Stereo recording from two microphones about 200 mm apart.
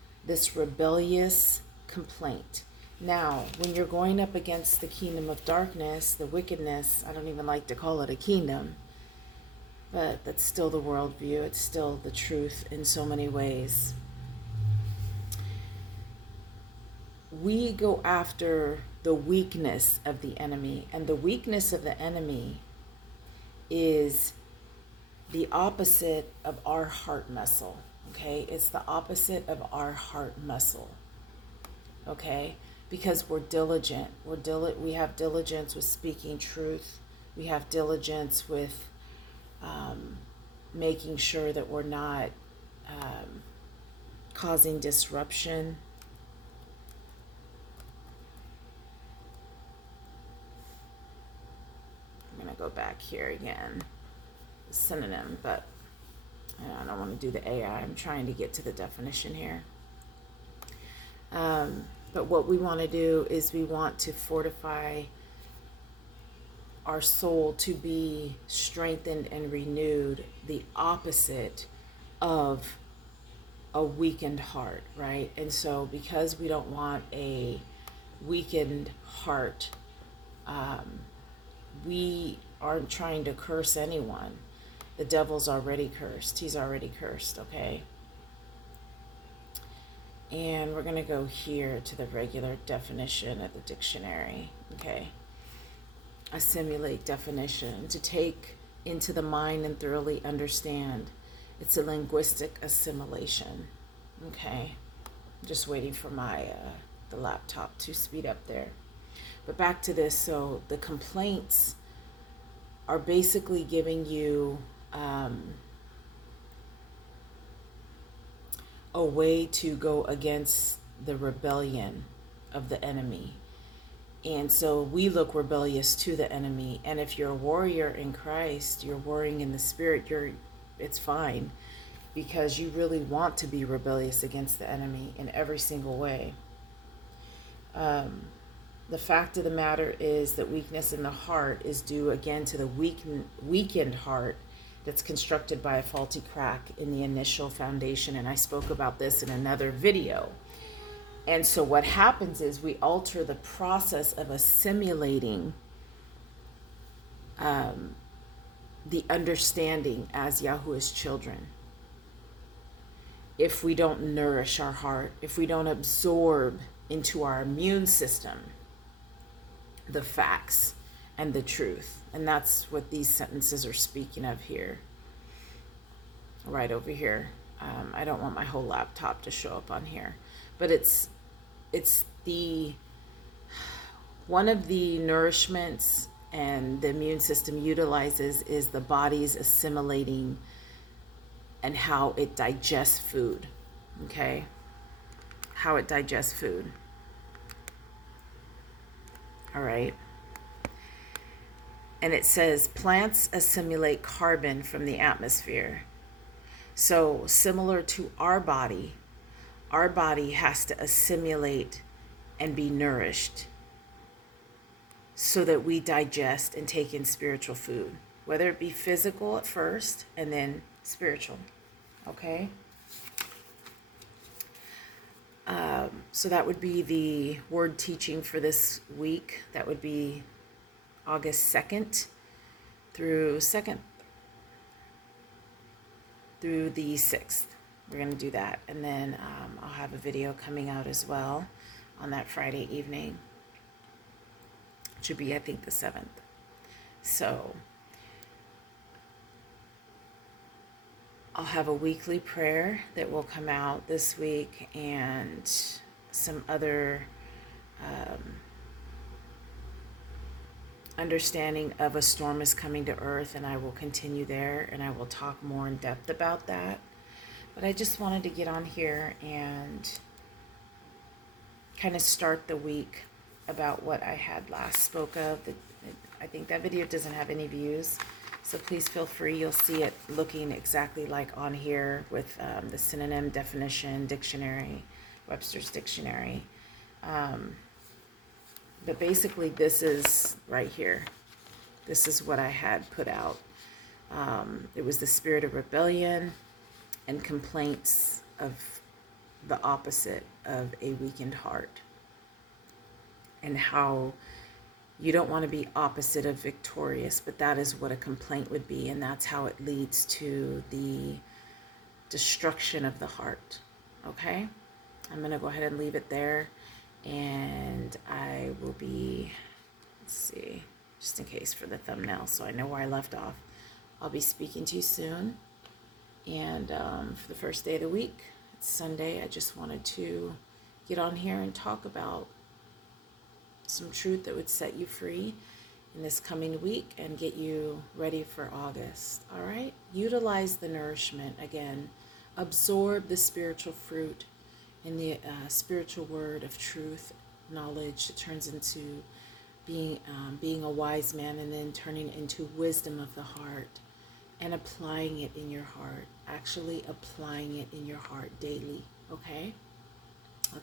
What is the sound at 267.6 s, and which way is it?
Speech, 20° right (ahead or behind).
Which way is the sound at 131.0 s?
20° right (ahead or behind).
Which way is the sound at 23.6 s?
20° right (ahead or behind).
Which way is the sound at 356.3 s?
15° right (ahead or behind).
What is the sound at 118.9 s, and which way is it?
Speech, 20° right (ahead or behind).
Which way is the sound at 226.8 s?
15° right (ahead or behind).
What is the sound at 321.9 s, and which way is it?
Speech, 20° right (ahead or behind).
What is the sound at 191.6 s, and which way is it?
Speech, 15° right (ahead or behind).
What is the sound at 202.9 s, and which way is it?
A woman's voice, 15° right (ahead or behind).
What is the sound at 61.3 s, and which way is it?
Speech, 15° right (ahead or behind).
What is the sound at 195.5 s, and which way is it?
Speech, 15° right (ahead or behind).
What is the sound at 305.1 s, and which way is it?
Speech, 20° right (ahead or behind).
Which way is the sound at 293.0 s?
20° right (ahead or behind).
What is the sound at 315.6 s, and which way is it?
Speech, 25° right (ahead or behind).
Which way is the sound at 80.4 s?
20° right (ahead or behind).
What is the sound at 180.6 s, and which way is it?
Speech, 20° right (ahead or behind).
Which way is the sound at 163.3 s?
20° right (ahead or behind).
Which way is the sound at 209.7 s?
15° right (ahead or behind).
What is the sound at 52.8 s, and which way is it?
Speech, 15° right (ahead or behind).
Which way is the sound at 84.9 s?
20° right (ahead or behind).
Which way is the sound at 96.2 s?
15° right (ahead or behind).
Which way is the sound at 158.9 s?
15° right (ahead or behind).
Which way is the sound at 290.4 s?
20° right (ahead or behind).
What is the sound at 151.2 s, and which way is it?
Speech, 15° right (ahead or behind).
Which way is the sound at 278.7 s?
20° right (ahead or behind).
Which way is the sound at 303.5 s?
20° right (ahead or behind).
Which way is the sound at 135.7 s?
25° right (ahead or behind).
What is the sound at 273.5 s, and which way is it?
Speech, 25° right (ahead or behind).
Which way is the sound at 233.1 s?
20° right (ahead or behind).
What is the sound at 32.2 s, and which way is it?
Speech, 20° right (ahead or behind).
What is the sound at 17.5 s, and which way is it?
Speech, 20° right (ahead or behind).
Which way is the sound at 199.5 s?
10° right (ahead or behind).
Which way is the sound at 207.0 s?
15° right (ahead or behind).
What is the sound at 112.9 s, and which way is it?
Speech, 20° right (ahead or behind).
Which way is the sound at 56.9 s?
15° right (ahead or behind).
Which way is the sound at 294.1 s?
20° right (ahead or behind).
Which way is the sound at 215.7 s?
15° right (ahead or behind).